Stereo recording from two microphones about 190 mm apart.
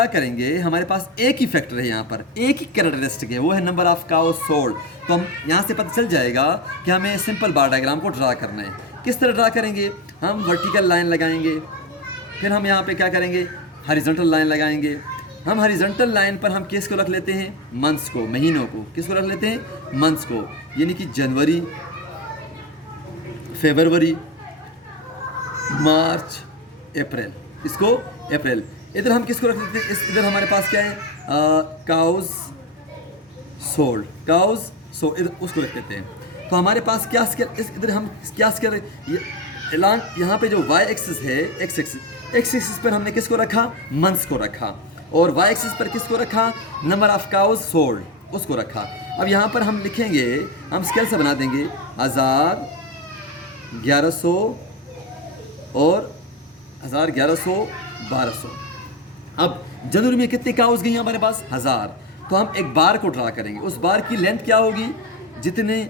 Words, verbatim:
क्या करेंगे, हमारे पास एक ही फैक्टर है, यहाँ पर एक ही कैरेक्टरिस्टिक है, वो है नंबर ऑफ काउ सोल्ड। तो हम यहाँ से पता चल जाएगा कि हमें सिंपल बार डायग्राम को ड्रा करना है। किस तरह ड्रा करेंगे, हम वर्टिकल लाइन लगाएंगे, फिर हम यहाँ पे क्या करेंगे, हॉरिजॉन्टल लाइन लगाएंगे। हम हॉरिजॉन्टल लाइन पर हम किस को रख लेते हैं, मंथ्स को, महीनों को, किसको रख लेते हैं, मंथ्स को, यानी कि जनवरी, फरवरी, मार्च, अप्रैल, इसको अप्रैल। इधर हम किसको रख लेते हैं, इस इधर हमारे पास क्या है, काउज सोल्ड, काउज सो इधर उसको रख लेते हैं। तो हमारे पास क्या इस इधर हम क्या कर एलान, यहाँ पे जो वाई एक्सिस है, एक्स एक्सिस, एक्स एक्सिस पर हमने किसको रखा, मंथ्स को रखा, और वाई एक्सिस पर किसको रखा, नंबर ऑफ काउज सोल्ड, उसको रखा। अब यहाँ पर हम लिखेंगे, हम स्केल से बना देंगे हज़ार, ग्यारह सौ और हज़ार, ग्यारह सौ, बारह सौ। अब जनवरी में कितने काउज गई हमारे पास, हज़ार। तो हम एक बार को ड्रा करेंगे, उस बार की लेंथ क्या होगी, जितने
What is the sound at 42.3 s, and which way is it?
Speech, 55° left (ahead or behind).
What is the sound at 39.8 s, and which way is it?
Speech, 55° left (ahead or behind).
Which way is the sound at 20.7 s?
60° left (ahead or behind).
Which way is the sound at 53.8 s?
50° left (ahead or behind).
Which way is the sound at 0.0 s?
55° left (ahead or behind).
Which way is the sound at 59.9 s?
60° left (ahead or behind).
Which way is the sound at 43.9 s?
55° left (ahead or behind).